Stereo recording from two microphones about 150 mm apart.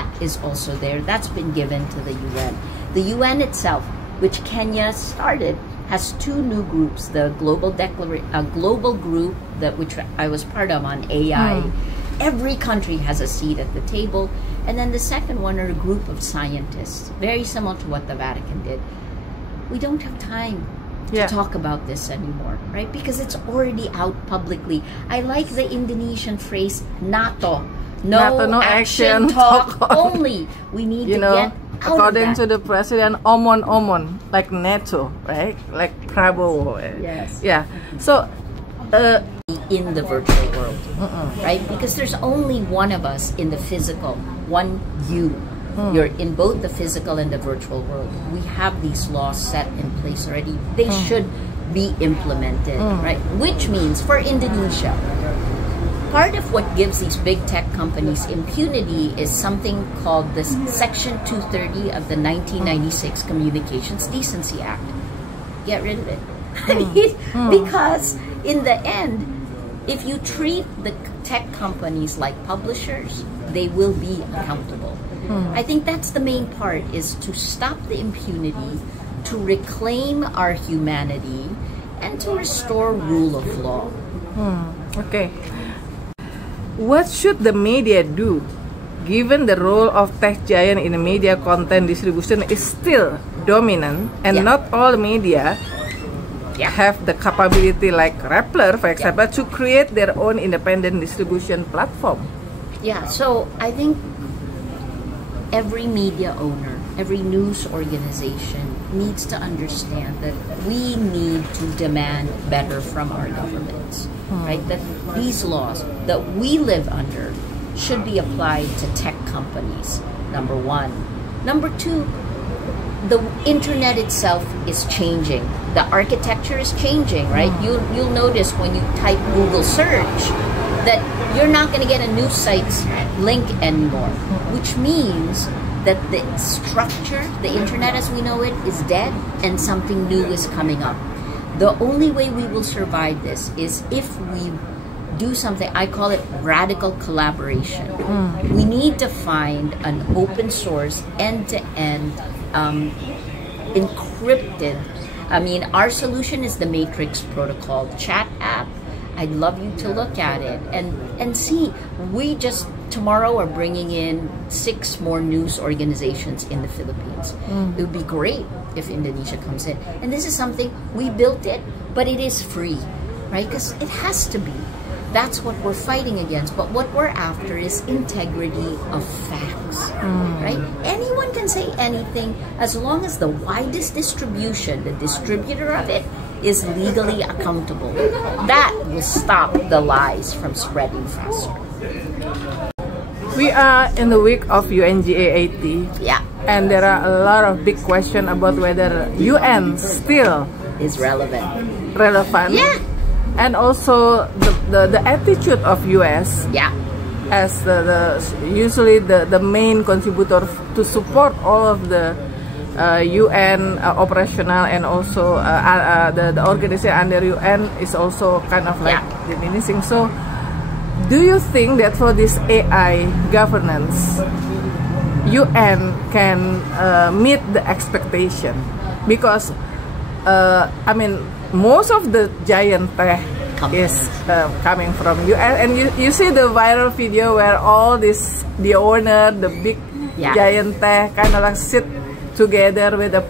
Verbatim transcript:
is also there. That's been given to the U N. The U N itself, which Kenya started, has two new groups. The global declara- a global group that which I was part of on A I. Mm. Every country has a seat at the table. And then the second one are a group of scientists, very similar to what the Vatican did. We don't have time to yeah. talk about this anymore, right? Because it's already out publicly. I like the Indonesian phrase, NATO. No, NATO, no action, action talk, talk only. We need you to know, get out according of that. to the president, omon omon, like NATO, right? Like Prabowo. Yes. Yeah. So, uh, in the virtual world, uh-uh. right? Because there's only one of us in the physical, one you. Mm. You're in both the physical and the virtual world. We have these laws set in place already. They mm. should be implemented, mm. right? Which means for Indonesia, part of what gives these big tech companies impunity is something called the Section two thirty of the nineteen ninety-six Communications Decency Act. Get rid of it. I mean, mm. because in the end, if you treat the tech companies like publishers, they will be accountable. Mm. I think that's the main part, is to stop the impunity, to reclaim our humanity, and to restore rule of law. Mm. Okay. What should the media do, given the role of tech giant in the media content distribution is still dominant, and yeah. not all media yeah. have the capability, like Rappler, for example, yeah. to create their own independent distribution platform? Yeah, so I think every media owner, every news organization needs to understand that we need to demand better from our governments, hmm. right? That these laws that we live under should be applied to tech companies, number one. Number two, the internet itself is changing. The architecture is changing, right? Hmm. You'll, you'll notice when you type Google search that you're not going to get a news site's link anymore, which means that the structure, the internet as we know it, is dead and something new is coming up. The only way we will survive this is if we do something, I call it radical collaboration. Mm. We need to find an open source, end-to-end, um, encrypted, I mean, our solution is the Matrix Protocol chat app. I'd love you to look at it and, and see. We just tomorrow are bringing in six more news organizations in the Philippines. Mm. It would be great if Indonesia comes in. And this is something, we built it, but it is free, right? Because it has to be. That's what we're fighting against. But what we're after is integrity of facts, mm. right? Anyone can say anything as long as the widest distribution, the distributor of it, is legally accountable. That will stop the lies from spreading faster. We are in the week of U N G A eighty. Yeah. And there are a lot of big questions about whether U N still is relevant. Relevant. Yeah. And also the, the, the attitude of U S yeah. as the, the usually the, the main contributor to support all of the Uh, U N uh, operational and also uh, uh, the, the organization under U N is also kind of like yeah. diminishing. So do you think that for this A I governance, U N can uh, meet the expectation? Because uh, I mean, most of the giant tech is uh, coming from U N, and you, you see the viral video where all this, the owner, the big yeah. giant tech kind of like sit together with the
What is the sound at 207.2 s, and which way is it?
Speech, 15° left (ahead or behind).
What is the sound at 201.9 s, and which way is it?
Speech, 15° left (ahead or behind).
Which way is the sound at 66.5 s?
15° left (ahead or behind).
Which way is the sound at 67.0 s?
10° left (ahead or behind).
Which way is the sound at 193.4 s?
15° left (ahead or behind).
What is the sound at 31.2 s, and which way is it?
Speech, 15° left (ahead or behind).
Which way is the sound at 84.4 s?
15° left (ahead or behind).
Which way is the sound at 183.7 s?
15° left (ahead or behind).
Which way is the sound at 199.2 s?
20° left (ahead or behind).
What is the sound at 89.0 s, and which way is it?
A woman's voice, 5° left (ahead or behind).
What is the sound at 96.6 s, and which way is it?
A woman's voice, 5° left (ahead or behind).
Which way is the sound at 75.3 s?
15° left (ahead or behind).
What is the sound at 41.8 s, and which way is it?
Speech, 10° left (ahead or behind).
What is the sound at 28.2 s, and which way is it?
Speech, 20° left (ahead or behind).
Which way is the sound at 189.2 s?
10° left (ahead or behind).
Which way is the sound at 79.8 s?
5° left (ahead or behind).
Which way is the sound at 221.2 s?
20° left (ahead or behind).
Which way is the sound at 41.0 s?
20° left (ahead or behind).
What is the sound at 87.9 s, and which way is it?
A woman's voice, 10° left (ahead or behind).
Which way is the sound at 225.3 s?
15° left (ahead or behind).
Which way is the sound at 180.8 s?
20° left (ahead or behind).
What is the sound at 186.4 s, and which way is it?
A woman's voice, 15° left (ahead or behind).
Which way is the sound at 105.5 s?
10° left (ahead or behind).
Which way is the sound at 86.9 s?
Centre (ahead or behind).